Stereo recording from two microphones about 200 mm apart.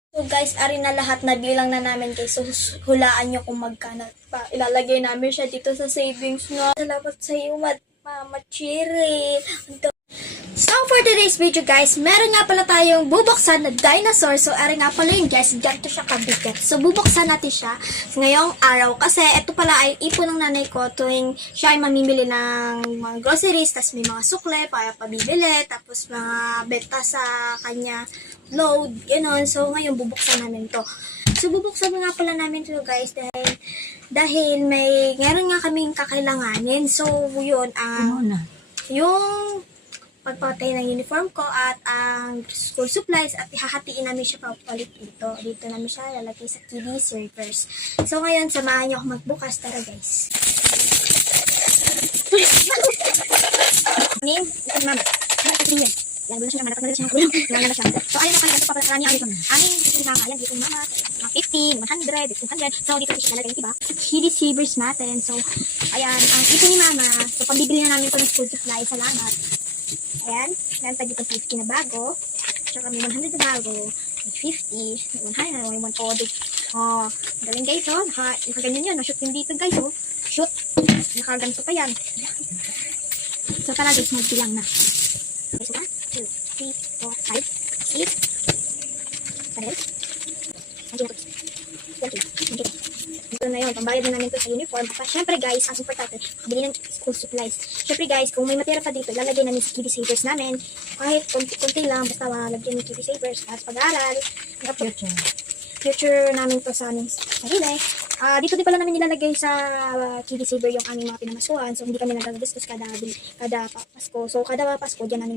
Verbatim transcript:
So guys, ari na lahat na bilang na namin guys. So hulaan nyo kung magkano. Pa, ilalagay namin siya dito sa savings nyo. Salamat sa iyo, Mama Cherry. So for today's video guys, meron nga pala tayong bubuksan na dinosaur. So ari nga pala yun guys, ganito siya kabigat. So bubuksan natin siya ngayong araw. Kasi ito pala ay ipon ng nanay ko tuwing siya ay mamimili ng mga groceries. Tapos may mga sukle para pabibili. Tapos mga benta sa kanya load, gano'n. So ngayon bubuksan namin to. So bubuksan nga pala namin to guys dahil dahil may meron nga kaming kakailanganin. So yun ang uh, yung pagpatay ng uniform ko at ang school supplies at ihahatiin namin siya papalit dito. Dito namin siya lalagay sa kiddies servers. So ngayon, samahan niyo ako magbukas. Tara guys. Name, ito mama. Yan, yan, wala siya naman. Wala siya naman. Wala siya. So ayun na pala. Ito pa pala karami ang ito. Aming sinama. Yan, dito mama. Mga fifty, one hundred, two hundred. So dito siya lalagay, diba? Kiddies servers natin. So, ayan. Ang ito ni mama. So pagbibili na namin ito ng school supplies. Salamat. Ayan, meron pa dito fifty na bago. Tsaka may one hundred na bago. May fifty, may one hundred, may one hundred. Oh, galing guys, oh. Naka, nakaganyan yan. No? Shoot din dito guys, oh. Shoot. Nakaganto pa yan. So, tara guys, magbilang na. Okay, so, one, two, three, four, five, six, seven, eight. Ito na yun, pambayad na namin ito sa uniform. Siyempre guys, ang importante, bili ng school supplies. Siyempre guys, kung may matira pa dito, lalagay namin sa kiddies savers namin. Kahit konti lang, basta malagyan ng kiddies savers. Tapos pag-aaral, future. future namin to sa aming sarili. Uh, dito din pala namin nilalagay sa uh, kiddies saver yung aming mga pinamasuhan. So hindi kami nagagastos kada, kada Pasko. So kada Pasko, dyan namin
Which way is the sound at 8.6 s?
5° right (ahead or behind).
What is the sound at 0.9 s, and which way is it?
A woman's voice, 10° right (ahead or behind).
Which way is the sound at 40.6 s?
15° right (ahead or behind).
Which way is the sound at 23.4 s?
15° right (ahead or behind).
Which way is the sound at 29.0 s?
15° right (ahead or behind).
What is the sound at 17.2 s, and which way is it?
A woman's voice, 15° right (ahead or behind).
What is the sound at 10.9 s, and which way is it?
A woman's voice, 10° right (ahead or behind).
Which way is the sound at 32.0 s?
10° right (ahead or behind).